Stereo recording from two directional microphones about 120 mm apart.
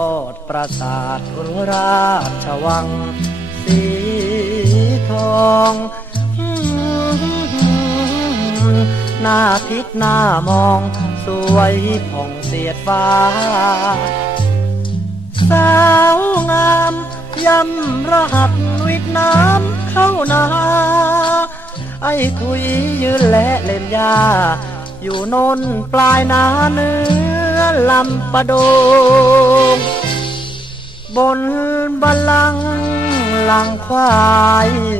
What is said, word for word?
ทอดปราสาทราชวังสีทองหน้าทิศหน้ามองสวยผ่องเสียดฟ้าสาวงามยำรหัสวิดน้ำเข้านาไอ้ทุยยืนและเล่นยาอยู่โน่นปลายนาเนื้อลำปะโดงบนบัลลังก์หลังควาย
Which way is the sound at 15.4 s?
20° left (ahead or behind).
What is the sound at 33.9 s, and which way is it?
Music, 15° left (ahead or behind).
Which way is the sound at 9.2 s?
15° left (ahead or behind).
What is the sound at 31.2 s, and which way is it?
Music, 20° left (ahead or behind).